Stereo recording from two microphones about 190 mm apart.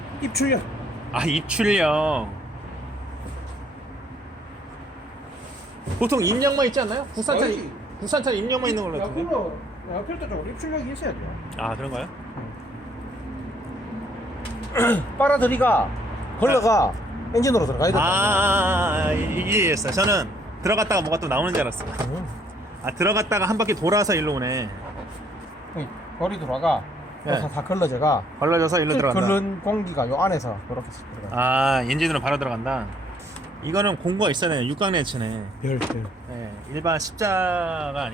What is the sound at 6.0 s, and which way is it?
Speech, 15° right (ahead or behind).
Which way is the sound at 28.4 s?
15° right (ahead or behind).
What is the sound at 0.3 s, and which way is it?
Speech, 55° left (ahead or behind).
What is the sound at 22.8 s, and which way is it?
A man's voice, 15° right (ahead or behind).